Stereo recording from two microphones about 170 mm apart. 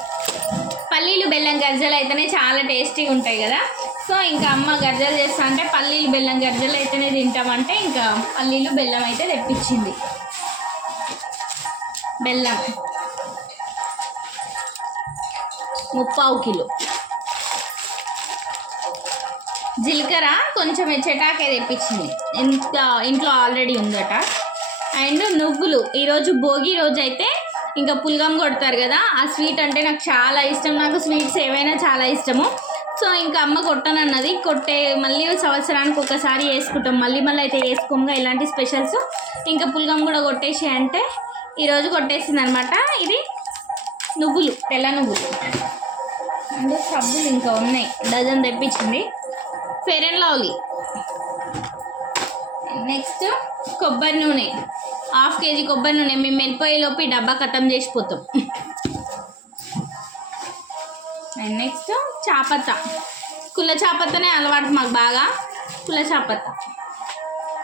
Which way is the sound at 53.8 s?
25° left (ahead or behind).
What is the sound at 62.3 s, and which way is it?
A woman's voice, 20° left (ahead or behind).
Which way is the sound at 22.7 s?
25° left (ahead or behind).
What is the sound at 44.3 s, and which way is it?
A woman's voice, 20° left (ahead or behind).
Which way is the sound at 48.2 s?
25° left (ahead or behind).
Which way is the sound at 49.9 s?
25° left (ahead or behind).